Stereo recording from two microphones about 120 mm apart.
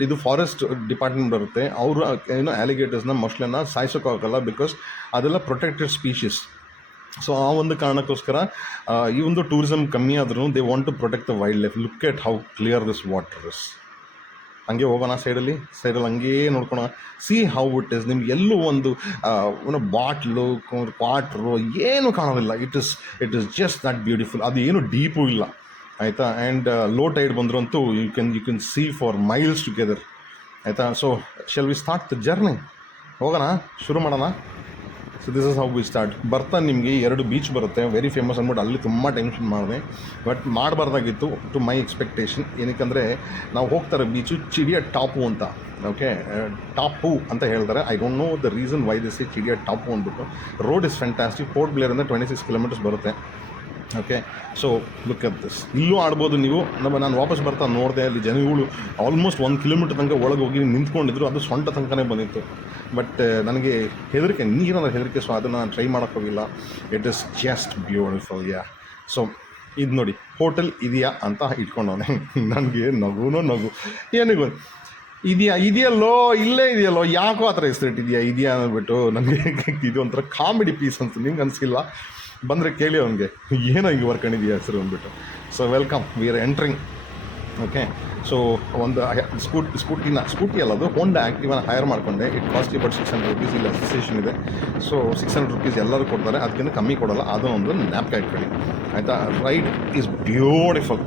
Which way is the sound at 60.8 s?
15° left (ahead or behind).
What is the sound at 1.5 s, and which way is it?
Speech, 20° left (ahead or behind).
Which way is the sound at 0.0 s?
10° left (ahead or behind).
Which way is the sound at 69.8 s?
15° left (ahead or behind).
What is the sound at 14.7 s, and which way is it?
Speech, 15° left (ahead or behind).